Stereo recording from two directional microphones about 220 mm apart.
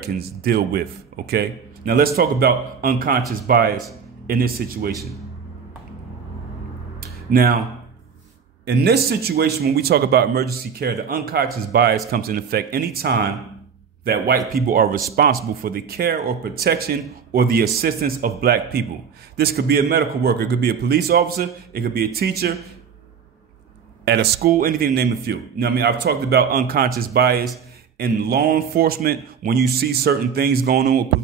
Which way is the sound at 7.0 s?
45° right (ahead or behind).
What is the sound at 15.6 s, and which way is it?
Speech, 45° right (ahead or behind).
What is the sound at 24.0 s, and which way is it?
Speech, 50° right (ahead or behind).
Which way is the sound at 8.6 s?
45° right (ahead or behind).